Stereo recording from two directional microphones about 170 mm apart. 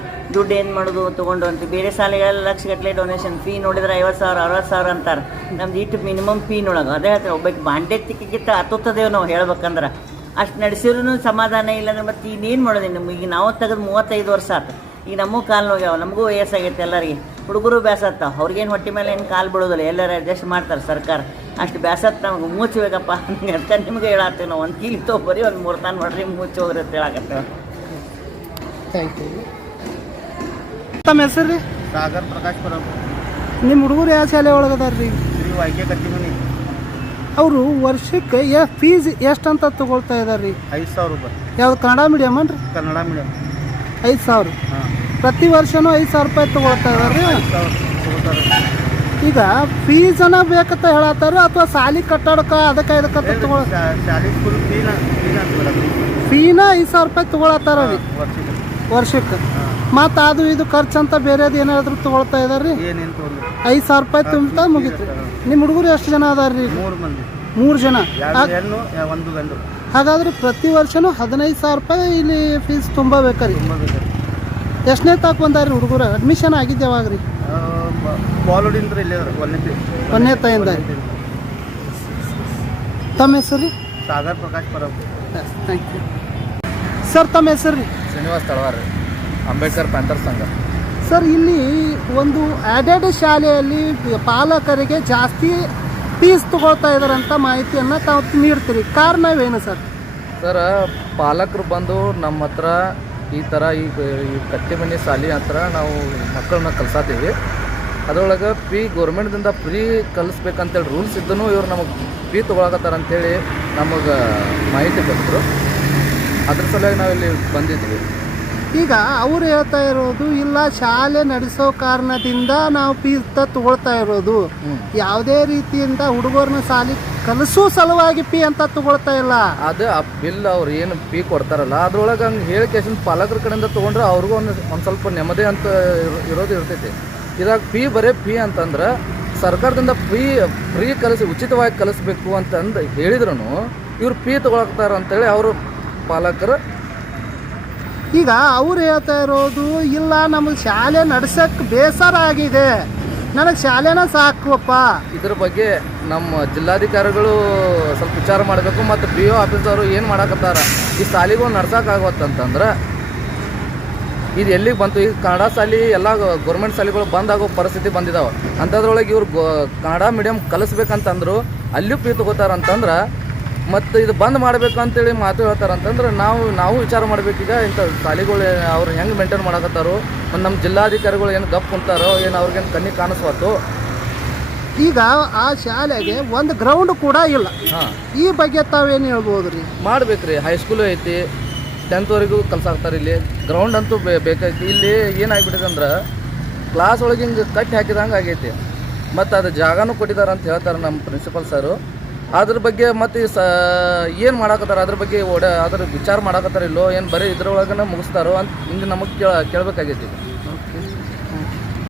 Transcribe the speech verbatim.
ದುಡ್ಡು ಏನು ಮಾಡೋದು ತೊಗೊಂಡು ಅಂತ. ಬೇರೆ ಶಾಲೆಗೆಲ್ಲ ಲಕ್ಷಗಟ್ಟಲೆ ಡೊನೇಷನ್, ಫೀ ನೋಡಿದ್ರೆ ಐವತ್ತು ಸಾವಿರ ಅರವತ್ತು ಸಾವಿರ ಅಂತಾರೆ. ನಮ್ದು ಇಟ್ಟು ಮಿನಿಮಮ್ ಫೀನೊಳಗೆ ಅದೇ ಹೇಳ್ತಾರೆ. ಒಬ್ಬಕ್ಕೆ ಬಾಂಡೆ ತಿಕ್ಕಿಗಿತ್ತ ಹತ್ತೊತ್ತದೇವು ನಾವು ಹೇಳ್ಬೇಕಂದ್ರೆ. ಅಷ್ಟು ನಡೆಸಿದ್ರು ಸಮಾಧಾನ ಇಲ್ಲಾಂದ್ರೆ ಮತ್ತೆ ಇನ್ನೇನು ಮಾಡೋದು ನಮ್ಗೆ. ಈಗ ನಾವು ತೆಗೆದು ಮೂವತ್ತೈದು ವರ್ಷ ಆಯ್ತು. ಈಗ ನಮಗೂ ಕಾಲು ನೋಗ್ಯಾವ, ನಮಗೂ ವಯಸ್ಸಾಗೈತೆ ಎಲ್ಲರಿಗೆ. ಹುಡುಗರು ಬ್ಯಾಸತ್ತ, ಅವ್ರಿಗೇನು ಹೊಟ್ಟೆ ಮೇಲೆ ಏನು ಕಾಲು ಬಿಡೋದಿಲ್ಲ, ಎಲ್ಲರೂ ಅಡ್ಜಸ್ಟ್ ಮಾಡ್ತಾರೆ ಸರ್ಕಾರ. ಅಷ್ಟು ಬ್ಯಾಸತ್ತು ನಮ್ಗೆ ಮುಚ್ಚಬೇಕಪ್ಪ ಅಂತ ನಿಮ್ಗೆ ಹೇಳತ್ತೇವೆ ನಾವು. ಒಂದು ಕೀಲಿ ತೊಗೊಬರಿ ಒಂದು ಮೂರು ತಾನು ಮಾಡ್ರಿ ಮುಚ್ಚಿ ಹೋಗ್ರಿ ಅಂತ ಹೇಳಕತ್ತೇವೆ. Thank you. ತಮ್ಮ ಹೆಸರು ರೀ? ಸಾಗರ್ ಪ್ರಕಾಶ್ ಪುರಂ. ನಿಮ್ಮ ಹುಡುಗರು ಯಾವ ಶಾಲೆ ಒಳಗದಾರ ರೀ? ಶ್ರೀ ವೈಕೆ ಕತ್ತಿಮನಿ. ಅವರು ವರ್ಷಕ್ಕೆ ಎ ಫೀಸ್ ಎಷ್ಟು ಅಂತ ತೊಗೊಳ್ತಾ ಇದ್ದಾರೆ ರೀ? ಐದು ಸಾವಿರ ರೂಪಾಯಿ. ಯಾವ್ದು ಕನ್ನಡ ಮೀಡಿಯಮ್ ಅನ್ರಿ? ಕನ್ನಡ ಮೀಡಿಯಮ್. ಐದು ಸಾವಿರ. ಹಾಂ, ಪ್ರತಿ ವರ್ಷನೂ ಐದು ಸಾವಿರ ರೂಪಾಯಿ ತೊಗೊಳ್ತಾ ಇದ್ದಾರೆ ರೀ. ಈಗ ಫೀಸನ್ನ ಬೇಕಂತ ಹೇಳತ್ತಾರ ಅಥವಾ ಶಾಲೆ ಕಟ್ಟಡಕ್ಕೆ ಅದಕ್ಕೆ ಇದಕ್ಕೆ ತಗೊಳ? ಶಾಲೆ ಸ್ಕೂಲ್ ಫೀನ ಫೀನ ಐದು ಸಾವಿರ ರೂಪಾಯಿ ತೊಗೊಳತ್ತಾರ ರೀ ವರ್ಷಕ್ಕೆ. ಮತ್ತು ಅದು ಇದು ಖರ್ಚು ಅಂತ ಬೇರೆದು ಏನಾದರೂ ತೊಗೊಳ್ತಾ ಇದ್ದಾರೆ ರೀ? ಐದು ಸಾವಿರ ರೂಪಾಯಿ ತುಂಬ್ತಾ ಮುಗೀತು. ನಿಮ್ಮ ಹುಡುಗರು ಎಷ್ಟು ಜನ ಅದಾರ ರೀ? ಮೂರು ಮಂದಿ. ಮೂರು ಜನ. ಒಂದು ಗಂಡು. ಹಾಗಾದ್ರೆ ಪ್ರತಿ ವರ್ಷನೂ ಹದಿನೈದು ಸಾವಿರ ರೂಪಾಯಿ ಇಲ್ಲಿ ಫೀಸ್ ತುಂಬಬೇಕ್ರಿ? ಎಷ್ಟನೇ ತಾಕ ಬಂದಾರ್ರಿ ಹುಡುಗರು? ಅಡ್ಮಿಷನ್ ಆಗಿದ್ದು ಯಾವಾಗ ರೀ? ಒಂದನೇ ತಾಯಿಂದ. ತಮ್ಮ ಹೆಸರು ರೀ? ಸಾಗರ್ ಪ್ರಕಾಶ್ ಪರಬ್. Thank you sir. ತಮ್ಮ ಹೆಸರು ರೀ? ಶ್ರೀನಿವಾಸ್ ತಳವಾರ್, ಅಂಬೇಡ್ಕರ್ ಪ್ಯಾಂಥರ್ ಸಂಘ. ಸರ್, ಇಲ್ಲಿ ಒಂದು ಆಡೆಡ್ ಶಾಲೆಯಲ್ಲಿ ಪಾಲಕರಿಗೆ ಜಾಸ್ತಿ ಫೀಸ್ ತಗೊಳ್ತಾ ಇದ್ದಾರಂತ ಮಾಹಿತಿಯನ್ನು ತಾವು ನೀಡ್ತೀರಿ, ಕಾರಣವೇನು ಸರ್? ಸರ್, ಪಾಲಕರು ಬಂದು ನಮ್ಮ ಹತ್ರ ಈ ಥರ ಈಗ ಈ ಕತ್ತಿಮನಿ ಶಾಲೆ ಹತ್ರ ನಾವು ಮಕ್ಕಳನ್ನ ಕಲ್ಸಾತೀವಿ. ಅದರೊಳಗೆ ಫೀ ಗೌರ್ಮೆಂಟ್ದಿಂದ ಫ್ರೀ ಕಲಿಸ್ಬೇಕಂತೇಳಿ ರೂಲ್ಸ್ ಇದ್ದೂ ಇವ್ರು ನಮಗೆ ಫೀ ತೊಗೊಳಕತ್ತಾರ ಅಂಥೇಳಿ ನಮಗೆ ಮಾಹಿತಿ ಕೊಟ್ಟರು. ಅದ್ರ ಸಲುವಾಗಿ ನಾವಿಲ್ಲಿ ಬಂದಿದ್ವಿ. ಈಗ ಅವ್ರು ಹೇಳ್ತಾ ಇರೋದು ಇಲ್ಲ, ಶಾಲೆ ನಡೆಸೋ ಕಾರಣದಿಂದ ನಾವು ಫೀಸ್ ತಗೊಳ್ತಾ ಇರೋದು, ಯಾವುದೇ ರೀತಿಯಿಂದ ಹುಡುಗರನ್ನ ಶಾಲೆ ಕಲಿಸೋ ಸಲುವಾಗಿ ಫೀ ಅಂತ ತಗೊಳ್ತಾ ಇಲ್ಲ. ಅದು ಬಿಲ್ ಅವ್ರು ಏನು ಫೀ ಕೊಡ್ತಾರಲ್ಲ ಅದ್ರೊಳಗೆ ಹಂಗೆ ಹೇಳಿ ಕೇಸಿನ ಪಾಲಕರ ಕಡೆಯಿಂದ ತೊಗೊಂಡ್ರೆ ಅವ್ರಿಗೂ ಒಂದು ಒಂದು ಸ್ವಲ್ಪ ನೆಮ್ಮದಿ ಅಂತ ಇರೋದು ಇರ್ತೈತಿ. ಇದಾಗ ಫೀ ಬರೀ ಫೀ ಅಂತಂದ್ರೆ ಸರ್ಕಾರದಿಂದ ಫ್ರೀ ಫ್ರೀ ಕಲಿಸಿ ಉಚಿತವಾಗಿ ಕಲಿಸ್ಬೇಕು ಅಂತಂದು ಹೇಳಿದ್ರು ಇವ್ರು ಫೀ ತೊಗೊಳಕ್ತಾರ ಅಂತೇಳಿ ಅವರು ಪಾಲಕರು. ಈಗ ಅವ್ರು ಹೇಳ್ತಾ ಇರೋದು ಇಲ್ಲ, ನಮಗೆ ಶಾಲೆ ನಡೆಸೋಕ್ಕೆ ಬೇಸರ ಆಗಿದೆ, ನನಗೆ ಶಾಲೆನ ಸಾಕುವಪ್ಪ. ಇದ್ರ ಬಗ್ಗೆ ನಮ್ಮ ಜಿಲ್ಲಾಧಿಕಾರಿಗಳು ಸ್ವಲ್ಪ ವಿಚಾರ ಮಾಡಬೇಕು. ಮತ್ತು ಬಿ ಒ ಆಫೀಸರು ಏನು ಮಾಡಕತ್ತಾರ, ಈ ಶಾಲೆಗಳು ನಡ್ಸೋಕ್ಕಾಗತ್ತಂತಂದ್ರೆ ಇದು ಎಲ್ಲಿಗೆ ಬಂತು? ಈಗ ಕನ್ನಡ ಶಾಲೆ ಎಲ್ಲ ಗೌರ್ಮೆಂಟ್ ಶಾಲೆಗಳು ಬಂದಾಗೋ ಪರಿಸ್ಥಿತಿ ಬಂದಿದ್ದಾವೆ. ಅಂಥದ್ರೊಳಗೆ ಇವ್ರು ಗೋ ಕನ್ನಡ ಮೀಡಿಯಮ್ ಕಲಿಸ್ಬೇಕಂತಂದ್ರು ಅಲ್ಲಿಯೂ ಫೀ ತೊಗೋತಾರಂತಂದ್ರೆ ಮತ್ತು ಇದು ಬಂದ್ ಮಾಡಬೇಕಂತೇಳಿ ಮಾತು ಹೇಳ್ತಾರಂತಂದ್ರೆ ನಾವು ನಾವು ವಿಚಾರ ಮಾಡಬೇಕೀಗ. ಇಂಥ ಶಾಲೆಗಳು ಅವ್ರು ಹೆಂಗೆ ಮೇಂಟೈನ್ ಮಾಡಕತ್ತಾರೋ, ಮತ್ತು ನಮ್ಮ ಜಿಲ್ಲಾಧಿಕಾರಿಗಳು ಏನು ಗಪ್ ಕುಂತಾರೋ, ಏನು ಅವ್ರಿಗೇನು ಕಣ್ಣಿಗೆ ಕಾಣಿಸ್ಬಾರ್ದು. ಈಗ ಆ ಶಾಲೆಗೆ ಒಂದು ಗ್ರೌಂಡ್ ಕೂಡ ಇಲ್ಲ. ಹಾಂ, ಈ ಬಗ್ಗೆ ತಾವೇನು ಹೇಳ್ಬೋದು ರೀ? ಮಾಡ್ಬೇಕು ರೀ. ಹೈಸ್ಕೂಲು ಐತಿ, ಟೆಂತ್ವರೆಗೂ ಕಲ್ಸಾಕ್ತಾರೆ. ಇಲ್ಲಿ ಗ್ರೌಂಡ್ ಅಂತೂ ಬೇಕಾಯ್ತು. ಇಲ್ಲಿ ಏನಾಗ್ಬಿಟ್ಟಿದೆ ಅಂದ್ರೆ ಕ್ಲಾಸ್ ಒಳಗೆ ಹಿಂಗೆ ಕಟ್ಟಿ ಹಾಕಿದಂಗೆ ಆಗೈತಿ. ಮತ್ತು ಅದು ಜಾಗನೂ ಕೊಟ್ಟಿದ್ದಾರೆ ಅಂತ ಹೇಳ್ತಾರೆ ನಮ್ಮ ಪ್ರಿನ್ಸಿಪಲ್ ಸರು. ಅದ್ರ ಬಗ್ಗೆ ಮತ್ತು ಸ ಏನು ಮಾಡಾಕತ್ತಾರ ಅದ್ರ ಬಗ್ಗೆ ಓಡ ಅದ್ರ ವಿಚಾರ ಮಾಡಾಕತ್ತಾರ ಇಲ್ಲೋ, ಏನು ಬರೀ ಇದ್ರೊಳಗನ ಮುಗಿಸ್ತಾರೋ ಅಂತ ಹಿಂಗೆ ನಮಗೆ ಕೇಳ ಕೇಳಬೇಕಾಗೈತಿ.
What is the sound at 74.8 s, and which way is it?
Speech, 20° left (ahead or behind).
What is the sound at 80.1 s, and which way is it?
Speech, 20° left (ahead or behind).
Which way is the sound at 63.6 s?
15° left (ahead or behind).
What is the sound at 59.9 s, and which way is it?
Speech, 15° left (ahead or behind).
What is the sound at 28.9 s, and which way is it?
Speech, 25° left (ahead or behind).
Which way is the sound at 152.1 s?
20° left (ahead or behind).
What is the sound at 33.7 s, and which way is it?
Speech, 10° left (ahead or behind).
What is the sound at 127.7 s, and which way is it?
Speech, 25° left (ahead or behind).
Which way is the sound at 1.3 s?
Centre (ahead or behind).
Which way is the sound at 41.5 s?
15° left (ahead or behind).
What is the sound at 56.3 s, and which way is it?
Speech, 20° left (ahead or behind).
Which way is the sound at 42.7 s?
5° left (ahead or behind).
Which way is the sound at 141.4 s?
Centre (ahead or behind).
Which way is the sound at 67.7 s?
20° left (ahead or behind).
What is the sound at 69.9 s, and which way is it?
Speech, 15° left (ahead or behind).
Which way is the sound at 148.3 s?
20° left (ahead or behind).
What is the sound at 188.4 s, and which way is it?
Speech, 20° left (ahead or behind).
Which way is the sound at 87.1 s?
Centre (ahead or behind).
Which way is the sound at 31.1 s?
10° left (ahead or behind).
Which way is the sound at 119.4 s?
25° left (ahead or behind).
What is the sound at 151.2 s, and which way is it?
Speech, 10° left (ahead or behind).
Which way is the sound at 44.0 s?
15° left (ahead or behind).